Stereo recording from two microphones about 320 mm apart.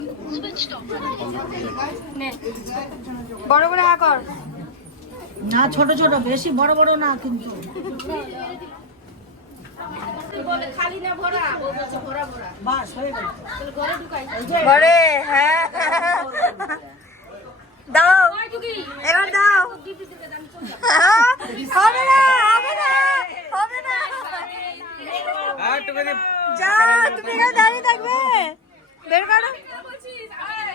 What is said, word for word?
বড় করে হা কর না, ছোট ছোট, বেশি বড় বড় না কিন্তু। খালি না ভরা, ভরা ভরা বাস হয়ে গেল। ঘরে ঢুকাই ঘরে। হ্যাঁ দাও এবার দাও। হবে না হবে না হবে না। যা তুমি এখানে দাঁড়িয়ে থাকবে, বের করো।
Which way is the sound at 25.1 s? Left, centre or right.
Left.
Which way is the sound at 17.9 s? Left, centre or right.
Centre.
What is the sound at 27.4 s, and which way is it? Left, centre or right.
Speech, centre.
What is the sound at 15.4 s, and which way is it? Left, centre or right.
Snicker, centre.